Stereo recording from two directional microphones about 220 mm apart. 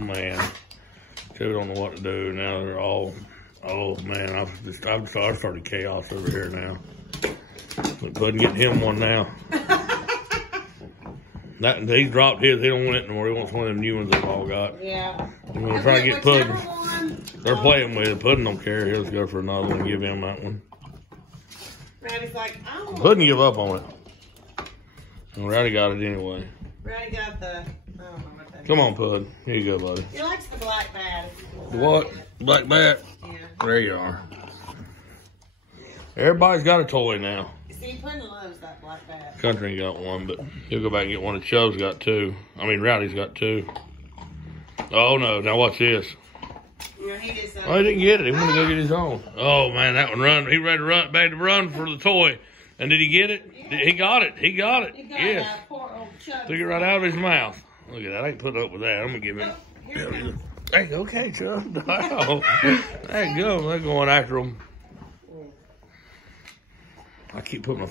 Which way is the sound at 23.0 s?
10° left (ahead or behind).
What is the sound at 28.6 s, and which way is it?
Speech, 15° left (ahead or behind).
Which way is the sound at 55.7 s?
25° left (ahead or behind).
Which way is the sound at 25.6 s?
5° left (ahead or behind).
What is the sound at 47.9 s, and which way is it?
Speech, centre (ahead or behind).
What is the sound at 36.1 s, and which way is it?
Speech, 10° left (ahead or behind).